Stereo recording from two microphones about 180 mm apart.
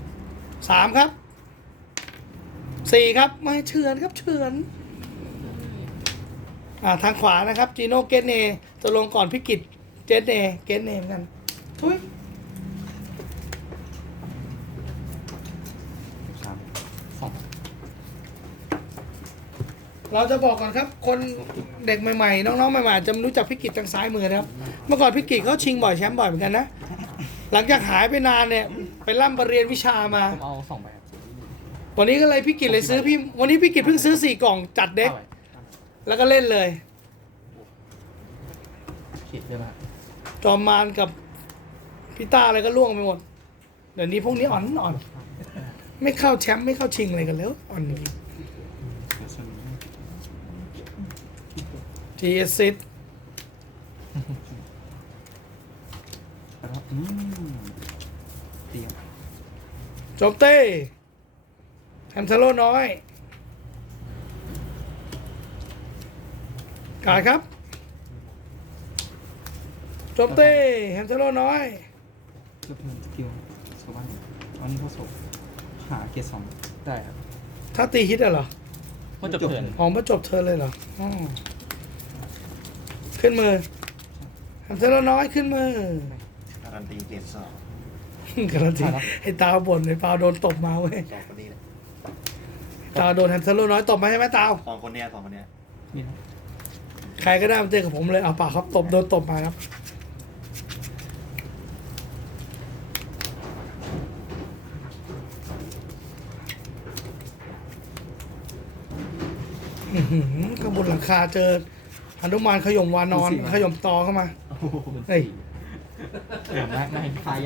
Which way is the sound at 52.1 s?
55° left (ahead or behind).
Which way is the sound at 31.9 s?
50° left (ahead or behind).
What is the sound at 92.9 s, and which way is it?
A man's voice, 55° left (ahead or behind).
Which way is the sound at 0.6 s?
50° left (ahead or behind).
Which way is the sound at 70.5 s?
55° left (ahead or behind).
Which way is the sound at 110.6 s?
55° left (ahead or behind).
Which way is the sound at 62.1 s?
55° left (ahead or behind).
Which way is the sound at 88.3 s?
50° left (ahead or behind).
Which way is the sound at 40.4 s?
50° left (ahead or behind).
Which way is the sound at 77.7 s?
55° left (ahead or behind).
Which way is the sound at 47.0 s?
50° left (ahead or behind).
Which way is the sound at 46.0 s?
55° left (ahead or behind).